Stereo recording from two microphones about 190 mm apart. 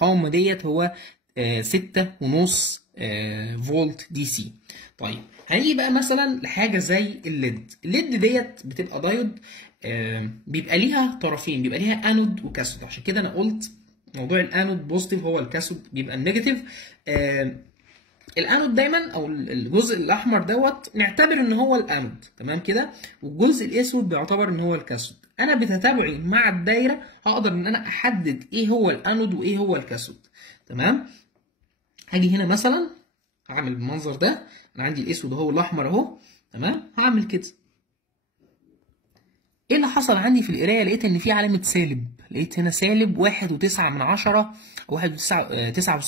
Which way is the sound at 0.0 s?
65° right (ahead or behind).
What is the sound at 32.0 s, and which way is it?
Speech, 55° right (ahead or behind).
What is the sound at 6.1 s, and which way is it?
Speech, 60° right (ahead or behind).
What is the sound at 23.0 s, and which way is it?
Speech, 70° right (ahead or behind).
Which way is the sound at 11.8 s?
50° right (ahead or behind).